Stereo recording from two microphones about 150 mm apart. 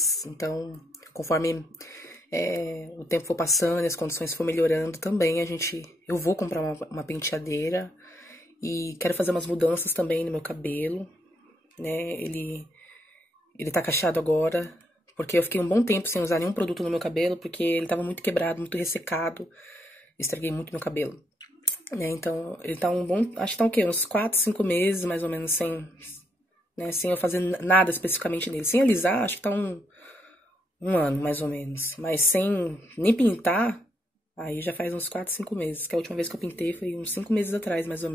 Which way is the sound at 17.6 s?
10° left (ahead or behind).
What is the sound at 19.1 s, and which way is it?
Speech, 15° left (ahead or behind).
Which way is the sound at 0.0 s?
Centre (ahead or behind).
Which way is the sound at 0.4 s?
20° left (ahead or behind).